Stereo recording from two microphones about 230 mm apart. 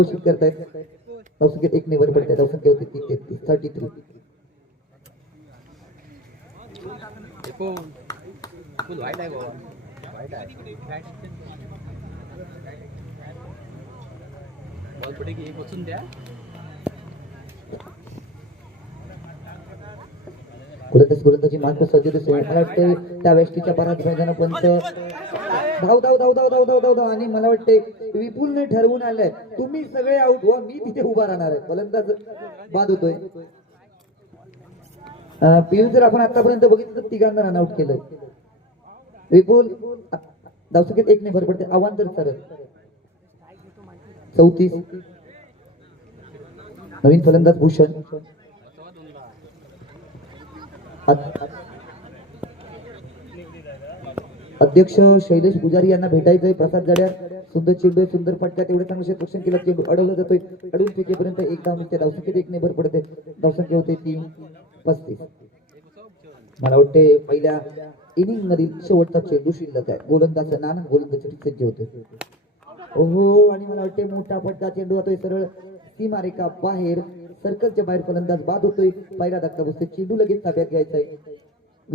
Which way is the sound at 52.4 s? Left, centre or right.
Centre.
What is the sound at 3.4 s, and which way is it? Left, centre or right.
Speech, left.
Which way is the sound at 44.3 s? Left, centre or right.
Left.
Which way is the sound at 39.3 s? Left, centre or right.
Left.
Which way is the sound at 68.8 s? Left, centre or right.
Left.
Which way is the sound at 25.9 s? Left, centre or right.
Left.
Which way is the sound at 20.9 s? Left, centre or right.
Left.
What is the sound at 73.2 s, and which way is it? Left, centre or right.
A man's voice, left.